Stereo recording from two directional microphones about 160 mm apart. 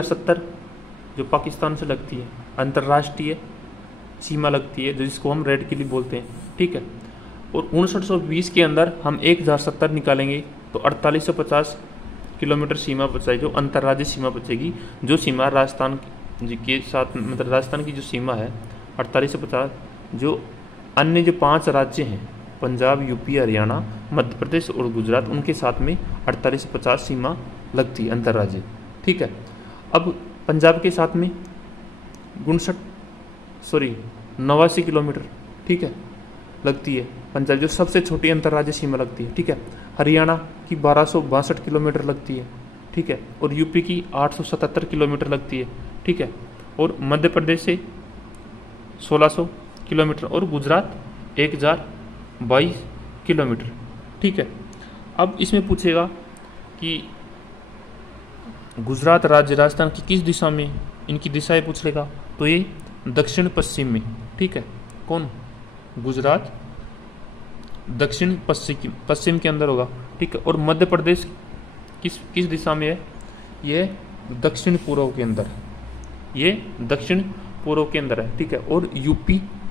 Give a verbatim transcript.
सत्तर जो पाकिस्तान से लगती है, अंतर्राष्ट्रीय सीमा लगती है, जिसको हम रेड क्लिफ बोलते हैं, ठीक है। और उनसठ सौ बीस के अंदर हम एक हज़ार सत्तर निकालेंगे तो अड़तालीस सौ पचास किलोमीटर सीमा बचाई, जो अंतर्राज्यीय सीमा बचेगी, जो सीमा राजस्थान के साथ, मतलब राजस्थान की जो सीमा है अड़तालीस सौ पचास, जो अन्य जो पांच राज्य हैं पंजाब, यूपी, हरियाणा, मध्य प्रदेश और गुजरात, उनके साथ में अड़तालीस सौ पचास सीमा लगती है अंतर्राज्यीय, ठीक है। अब पंजाब के साथ में उनसठ सॉरी नवासी किलोमीटर, ठीक है, लगती है पंजाब, जो सबसे छोटी अंतर्राज्यीय सीमा लगती है, ठीक है। हरियाणा की बारह सौ बासठ किलोमीटर लगती है, ठीक है, और यूपी की आठ सौ सतहत्तर किलोमीटर लगती है, ठीक है, और मध्य प्रदेश से सोलह सौ किलोमीटर और गुजरात एक हज़ार बाईस किलोमीटर, ठीक है। अब इसमें पूछेगा कि गुजरात राज्य राजस्थान की किस दिशा में, इनकी दिशाएं पूछ लेगा, तो ये दक्षिण पश्चिम में, ठीक है। कौन? गुजरात दक्षिण पश्चिम पश्चिम के अंदर होगा, ठीक है। और मध्य प्रदेश किस किस दिशा में है? ये दक्षिण पूर्व के अंदर, ये दक्षिण पूर्व के अंदर है, ठीक है। और यूपी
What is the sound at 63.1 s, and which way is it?
Speech, 25° left (ahead or behind).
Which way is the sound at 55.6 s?
15° left (ahead or behind).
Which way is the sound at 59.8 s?
30° left (ahead or behind).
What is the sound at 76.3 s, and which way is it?
Speech, 10° left (ahead or behind).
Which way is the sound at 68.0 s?
35° left (ahead or behind).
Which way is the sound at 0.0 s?
10° left (ahead or behind).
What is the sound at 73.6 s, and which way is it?
Speech, 20° left (ahead or behind).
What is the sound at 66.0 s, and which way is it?
Speech, 35° left (ahead or behind).